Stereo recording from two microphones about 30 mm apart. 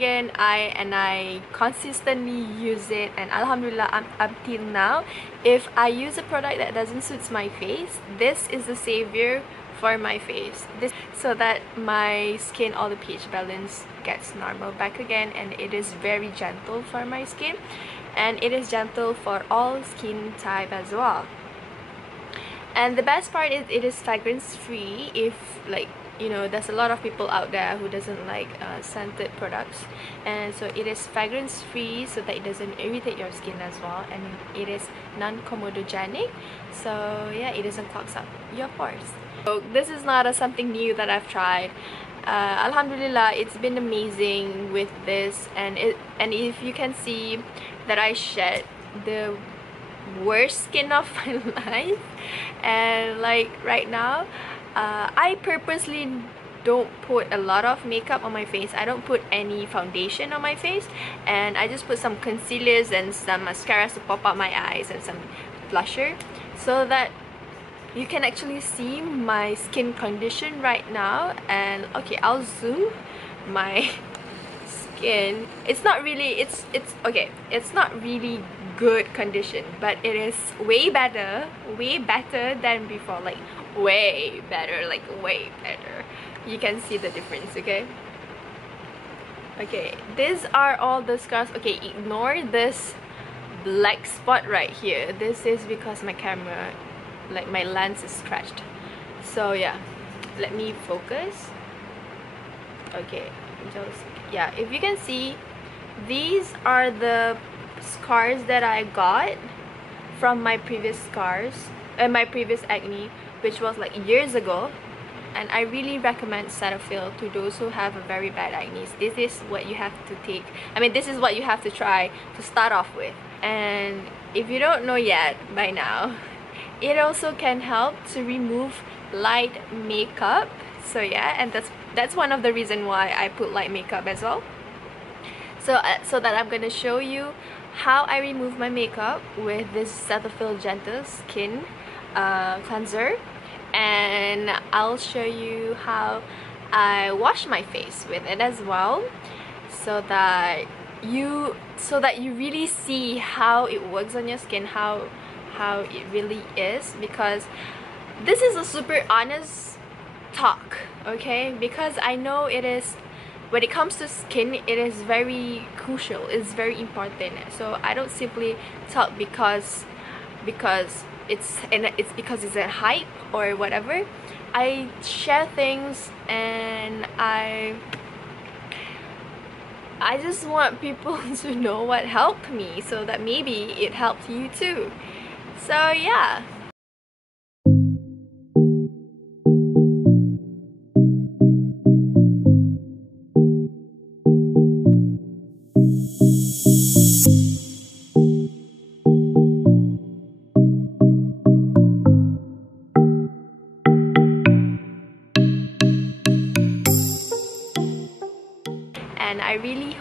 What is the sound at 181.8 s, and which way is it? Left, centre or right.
A woman's voice, centre.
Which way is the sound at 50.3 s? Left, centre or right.
Centre.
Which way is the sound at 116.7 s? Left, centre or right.
Centre.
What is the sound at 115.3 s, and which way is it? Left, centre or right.
A woman's voice, centre.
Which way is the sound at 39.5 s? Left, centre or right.
Right.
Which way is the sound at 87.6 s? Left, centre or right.
Centre.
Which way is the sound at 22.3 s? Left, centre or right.
Centre.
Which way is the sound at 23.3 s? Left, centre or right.
Centre.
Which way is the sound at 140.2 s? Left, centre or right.
Centre.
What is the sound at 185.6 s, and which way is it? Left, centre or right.
A woman's voice, centre.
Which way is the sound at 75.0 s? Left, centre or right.
Centre.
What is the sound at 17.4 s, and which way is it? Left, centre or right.
Speech, centre.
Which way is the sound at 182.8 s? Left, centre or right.
Centre.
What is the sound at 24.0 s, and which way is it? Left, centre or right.
A woman's voice, centre.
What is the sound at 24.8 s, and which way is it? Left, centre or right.
A woman's voice, centre.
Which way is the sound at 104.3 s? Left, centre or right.
Centre.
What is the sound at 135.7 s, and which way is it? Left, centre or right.
A woman's voice, centre.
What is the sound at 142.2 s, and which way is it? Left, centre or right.
A woman's voice, centre.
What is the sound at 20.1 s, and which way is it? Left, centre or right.
Speech, centre.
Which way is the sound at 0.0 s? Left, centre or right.
Centre.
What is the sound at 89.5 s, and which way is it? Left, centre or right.
A woman's voice, centre.